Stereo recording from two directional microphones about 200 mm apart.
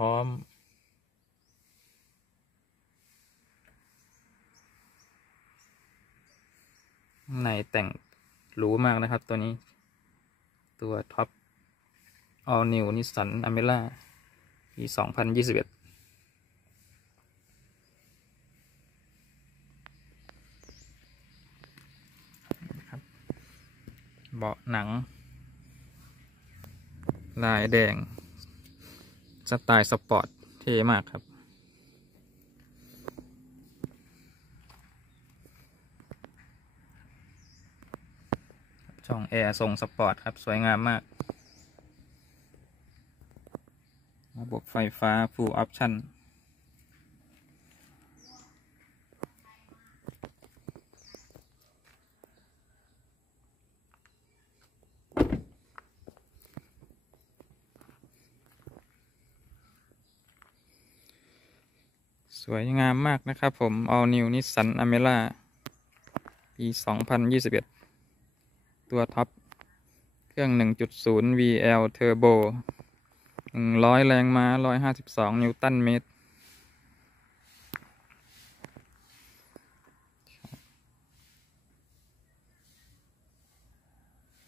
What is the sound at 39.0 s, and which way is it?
Speech, 15° left (ahead or behind).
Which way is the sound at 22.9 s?
5° right (ahead or behind).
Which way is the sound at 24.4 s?
5° right (ahead or behind).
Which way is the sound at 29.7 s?
25° right (ahead or behind).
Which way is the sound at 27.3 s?
10° right (ahead or behind).